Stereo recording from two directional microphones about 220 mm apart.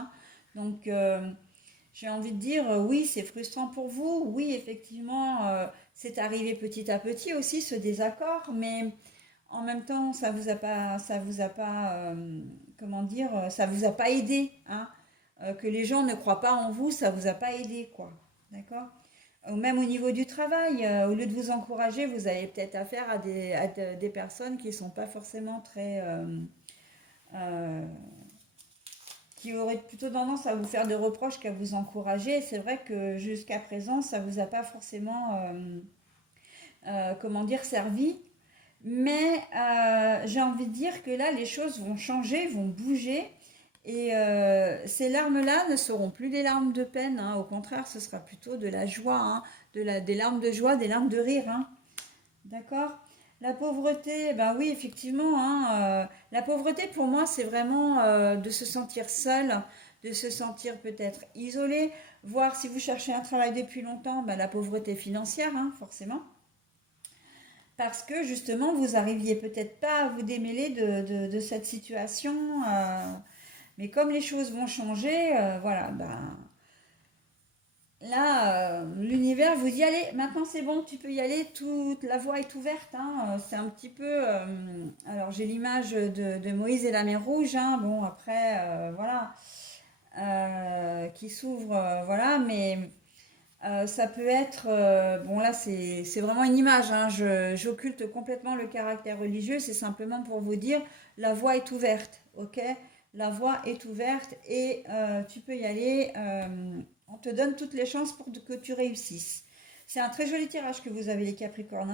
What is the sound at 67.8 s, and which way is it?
A woman's voice, 45° right (ahead or behind).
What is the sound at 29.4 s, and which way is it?
Speech, 40° right (ahead or behind).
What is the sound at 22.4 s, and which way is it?
Speech, 45° right (ahead or behind).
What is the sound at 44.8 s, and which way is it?
Speech, 40° right (ahead or behind).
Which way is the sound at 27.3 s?
40° right (ahead or behind).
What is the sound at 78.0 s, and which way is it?
A woman's voice, 40° right (ahead or behind).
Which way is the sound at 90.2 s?
40° right (ahead or behind).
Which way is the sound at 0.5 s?
40° right (ahead or behind).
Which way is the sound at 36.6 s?
40° right (ahead or behind).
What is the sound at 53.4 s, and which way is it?
A woman's voice, 40° right (ahead or behind).